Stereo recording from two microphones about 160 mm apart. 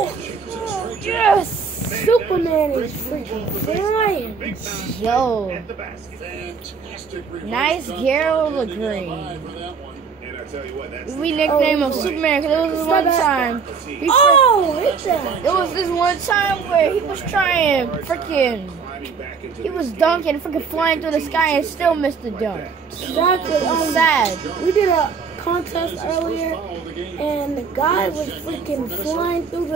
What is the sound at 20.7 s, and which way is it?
A woman's voice, 10° left (ahead or behind).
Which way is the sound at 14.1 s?
40° left (ahead or behind).